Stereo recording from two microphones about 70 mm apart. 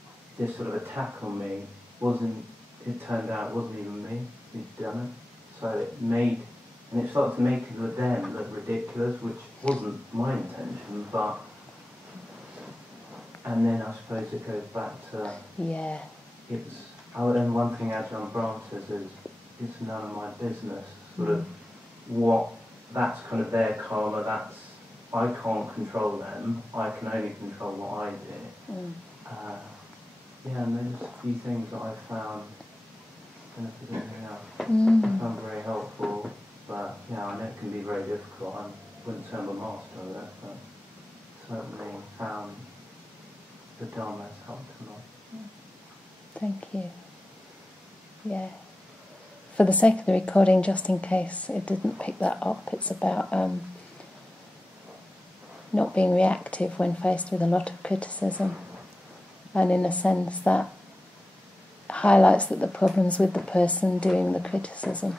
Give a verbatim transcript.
this sort of attack on me wasn't, it turned out it wasn't even me who'd done it. So it made, and it started to make it with them look ridiculous, which wasn't my intention, but, and then I suppose it goes back to, yeah. it's, oh, and one thing Ajahn Brahm says is, it's none of my business, sort mm. of what, that's kind of their karma, that's, I can't control them, I can only control what I do. Mm. Uh, yeah, and there's a few things that I've found, I don't know if there's anything else, mm. I found very helpful, but yeah, I know it can be very difficult. I wouldn't say I'm a master of it, but certainly found the Dharma has helped a lot. Thank you. Yeah. For the sake of the recording, just in case it didn't pick that up, it's about um, not being reactive when faced with a lot of criticism, and in a sense that highlights that the problem's with the person doing the criticism.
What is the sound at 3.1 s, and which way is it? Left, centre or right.
Speech, centre.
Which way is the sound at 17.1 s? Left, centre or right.
Centre.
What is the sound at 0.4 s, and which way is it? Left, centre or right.
Speech, centre.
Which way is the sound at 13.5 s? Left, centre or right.
Centre.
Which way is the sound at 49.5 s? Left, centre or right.
Centre.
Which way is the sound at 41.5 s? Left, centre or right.
Centre.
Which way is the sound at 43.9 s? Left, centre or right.
Centre.